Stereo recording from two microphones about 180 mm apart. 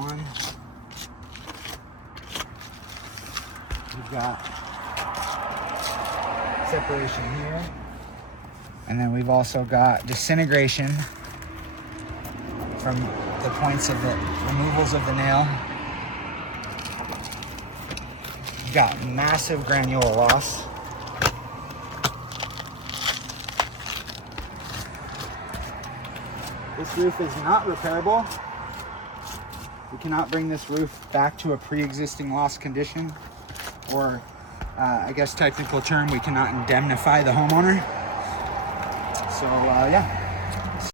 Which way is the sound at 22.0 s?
30° right (ahead or behind).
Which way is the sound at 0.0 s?
35° right (ahead or behind).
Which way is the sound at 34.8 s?
70° right (ahead or behind).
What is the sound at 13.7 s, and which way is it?
Speech, 55° right (ahead or behind).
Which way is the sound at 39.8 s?
60° right (ahead or behind).